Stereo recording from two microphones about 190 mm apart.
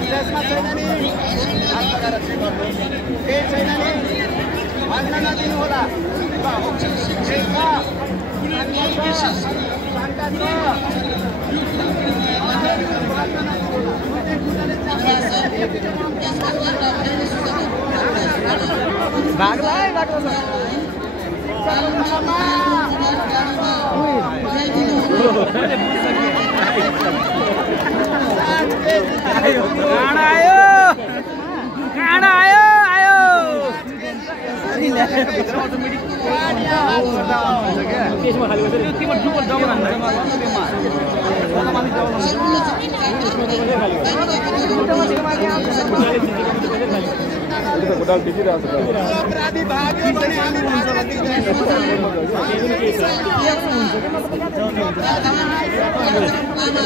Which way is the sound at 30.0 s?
5° right (ahead or behind).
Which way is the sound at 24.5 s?
55° right (ahead or behind).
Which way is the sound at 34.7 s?
15° right (ahead or behind).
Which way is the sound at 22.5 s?
55° right (ahead or behind).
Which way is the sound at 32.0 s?
5° right (ahead or behind).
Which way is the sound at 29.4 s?
15° right (ahead or behind).